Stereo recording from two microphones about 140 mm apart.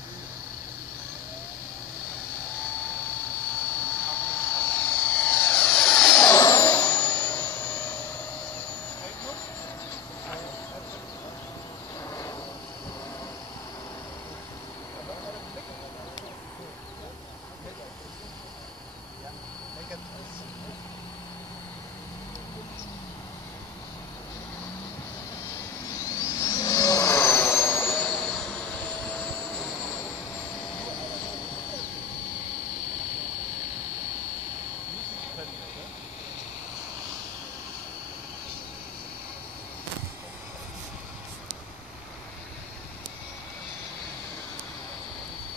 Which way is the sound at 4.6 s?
10° left (ahead or behind).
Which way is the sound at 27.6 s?
15° left (ahead or behind).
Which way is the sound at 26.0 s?
20° left (ahead or behind).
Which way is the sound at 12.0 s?
25° left (ahead or behind).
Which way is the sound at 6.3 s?
20° left (ahead or behind).